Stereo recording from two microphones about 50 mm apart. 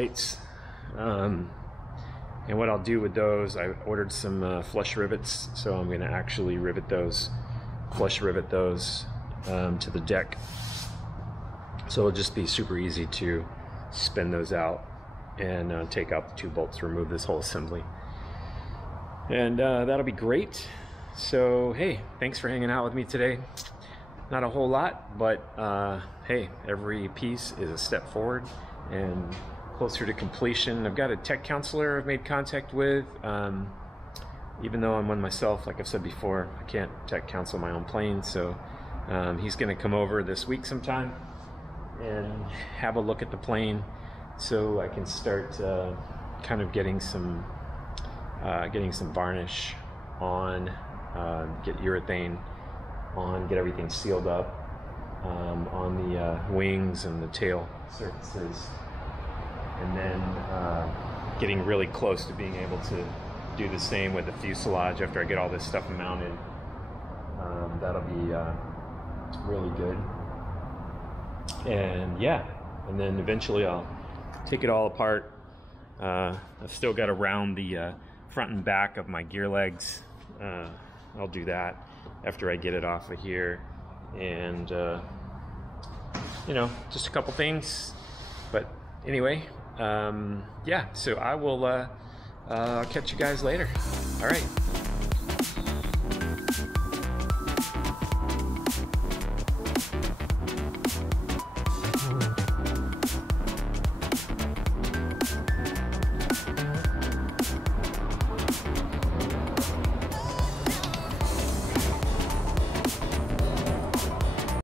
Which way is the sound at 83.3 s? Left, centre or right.
Centre.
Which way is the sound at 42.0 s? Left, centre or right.
Centre.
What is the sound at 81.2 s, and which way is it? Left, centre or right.
Speech, left.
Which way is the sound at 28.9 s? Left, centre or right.
Centre.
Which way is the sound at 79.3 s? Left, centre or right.
Left.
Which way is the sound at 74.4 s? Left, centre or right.
Left.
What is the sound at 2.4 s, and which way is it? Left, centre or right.
Speech, centre.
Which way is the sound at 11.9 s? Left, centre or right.
Centre.